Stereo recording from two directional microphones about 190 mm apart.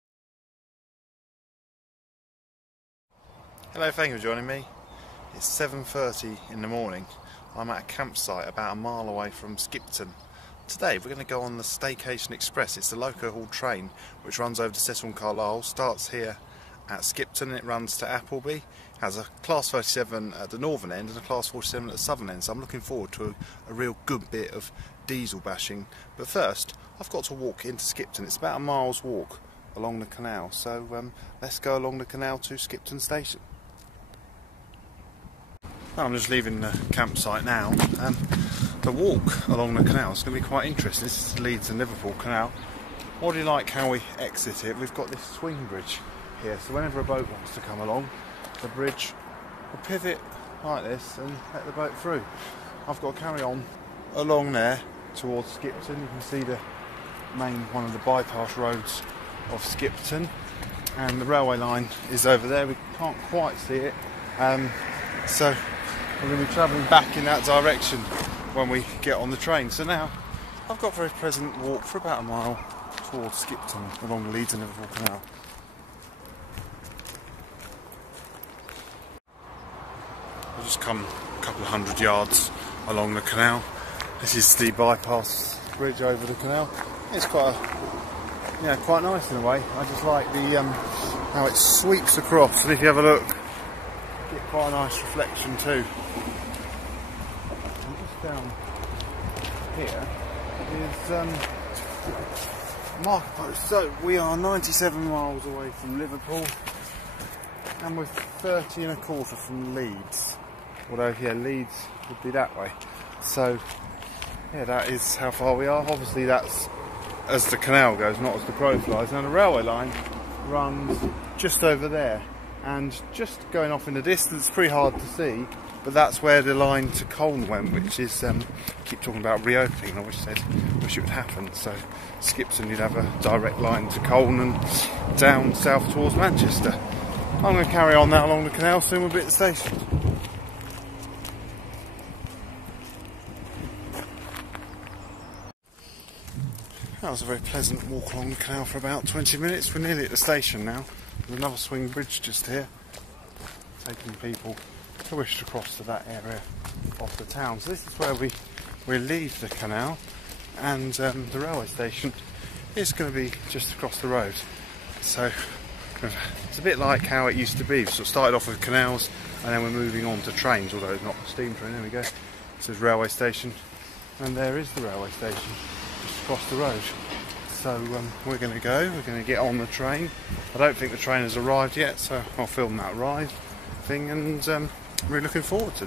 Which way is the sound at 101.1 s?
15° left (ahead or behind).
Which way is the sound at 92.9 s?
10° right (ahead or behind).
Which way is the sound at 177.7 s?
10° left (ahead or behind).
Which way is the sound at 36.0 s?
10° left (ahead or behind).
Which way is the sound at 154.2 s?
10° left (ahead or behind).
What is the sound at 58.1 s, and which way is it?
Speech, 10° left (ahead or behind).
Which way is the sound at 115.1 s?
5° left (ahead or behind).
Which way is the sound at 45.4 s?
5° right (ahead or behind).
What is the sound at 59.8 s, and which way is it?
Speech, 5° left (ahead or behind).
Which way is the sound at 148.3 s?
25° right (ahead or behind).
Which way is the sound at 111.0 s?
5° left (ahead or behind).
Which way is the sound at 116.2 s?
Centre (ahead or behind).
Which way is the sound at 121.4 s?
10° left (ahead or behind).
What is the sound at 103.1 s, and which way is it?
Speech, 20° left (ahead or behind).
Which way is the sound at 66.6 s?
5° left (ahead or behind).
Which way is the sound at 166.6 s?
5° right (ahead or behind).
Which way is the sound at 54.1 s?
5° left (ahead or behind).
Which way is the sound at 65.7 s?
60° right (ahead or behind).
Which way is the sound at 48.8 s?
5° right (ahead or behind).